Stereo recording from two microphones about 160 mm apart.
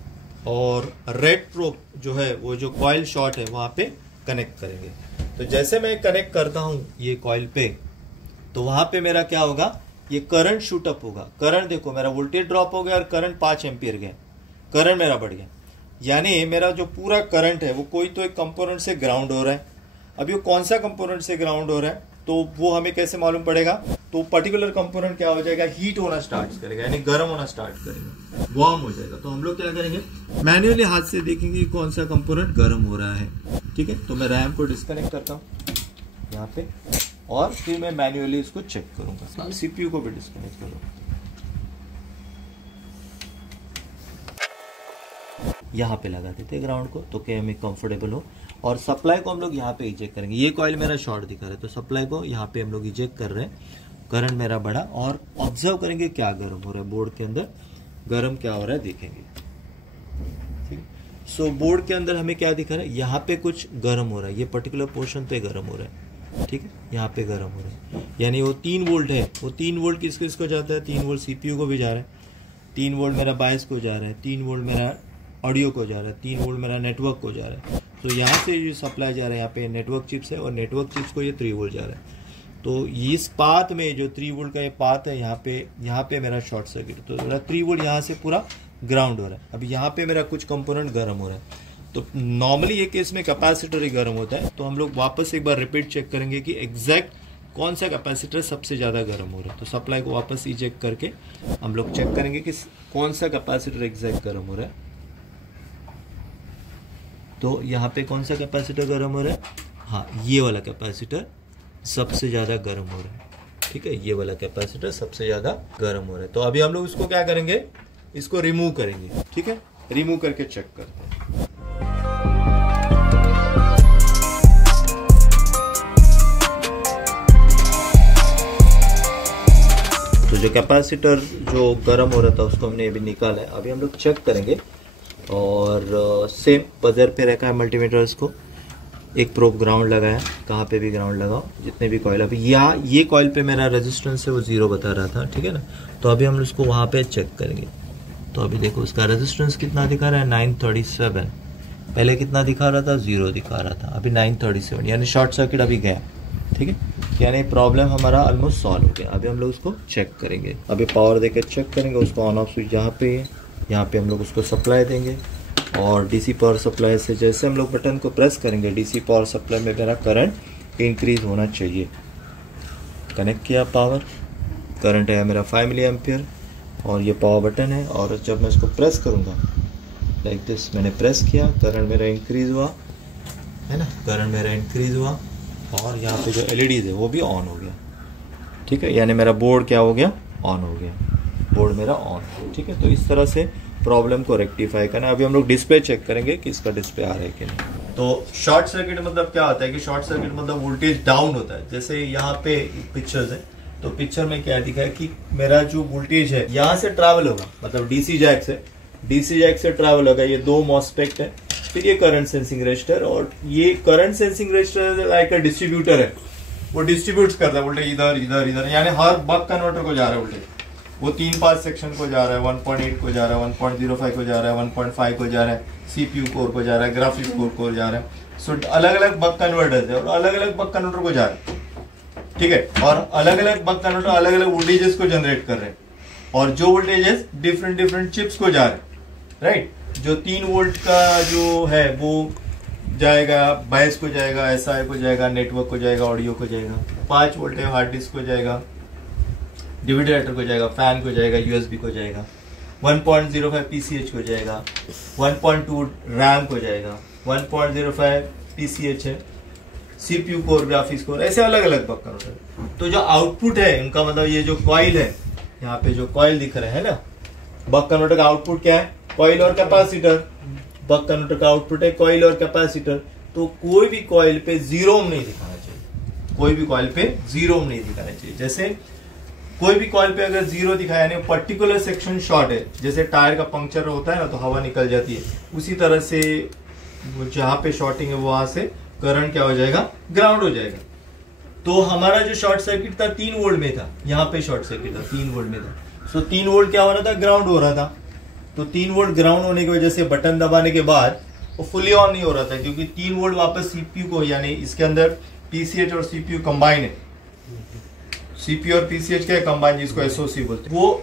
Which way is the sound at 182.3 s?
85° right.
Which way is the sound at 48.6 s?
45° right (ahead or behind).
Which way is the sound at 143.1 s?
50° right (ahead or behind).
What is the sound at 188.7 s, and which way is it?
Speech, 35° right (ahead or behind).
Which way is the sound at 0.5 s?
35° right (ahead or behind).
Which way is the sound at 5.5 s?
20° right (ahead or behind).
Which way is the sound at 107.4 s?
80° right.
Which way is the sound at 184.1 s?
35° right (ahead or behind).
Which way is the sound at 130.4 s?
60° right (ahead or behind).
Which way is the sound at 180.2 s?
50° right (ahead or behind).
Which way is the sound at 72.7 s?
50° right (ahead or behind).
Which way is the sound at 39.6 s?
65° right (ahead or behind).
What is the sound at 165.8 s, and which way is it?
Speech, 50° right (ahead or behind).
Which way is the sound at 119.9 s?
60° right (ahead or behind).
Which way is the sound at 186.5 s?
60° right (ahead or behind).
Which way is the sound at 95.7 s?
55° right (ahead or behind).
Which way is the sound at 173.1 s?
45° right (ahead or behind).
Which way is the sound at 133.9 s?
40° right (ahead or behind).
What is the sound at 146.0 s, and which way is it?
Speech, 30° right (ahead or behind).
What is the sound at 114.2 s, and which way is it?
Speech, 35° right (ahead or behind).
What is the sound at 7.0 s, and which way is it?
Speech, 55° right (ahead or behind).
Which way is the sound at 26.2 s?
5° right (ahead or behind).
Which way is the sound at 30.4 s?
40° right (ahead or behind).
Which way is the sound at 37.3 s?
25° right (ahead or behind).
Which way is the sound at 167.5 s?
70° right (ahead or behind).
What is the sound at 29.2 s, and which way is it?
Speech, centre (ahead or behind).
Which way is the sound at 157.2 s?
45° right (ahead or behind).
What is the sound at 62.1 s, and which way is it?
Speech, 45° right (ahead or behind).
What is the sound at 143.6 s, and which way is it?
Speech, 30° right (ahead or behind).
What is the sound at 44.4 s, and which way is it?
Printer, centre (ahead or behind).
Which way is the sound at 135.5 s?
40° right (ahead or behind).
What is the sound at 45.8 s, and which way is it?
A man's voice, 55° right (ahead or behind).